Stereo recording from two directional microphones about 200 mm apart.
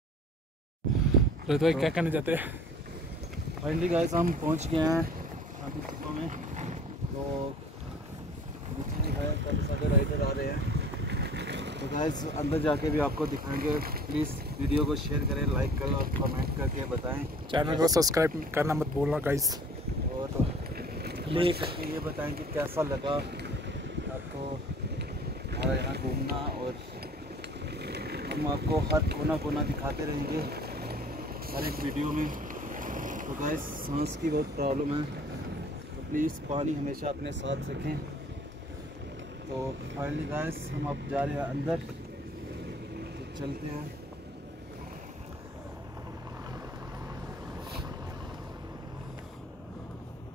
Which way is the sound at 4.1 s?
40° right (ahead or behind).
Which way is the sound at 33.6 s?
45° right (ahead or behind).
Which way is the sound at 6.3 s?
35° right (ahead or behind).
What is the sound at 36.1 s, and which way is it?
Speech, 40° right (ahead or behind).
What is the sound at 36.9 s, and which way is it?
Speech, 60° right (ahead or behind).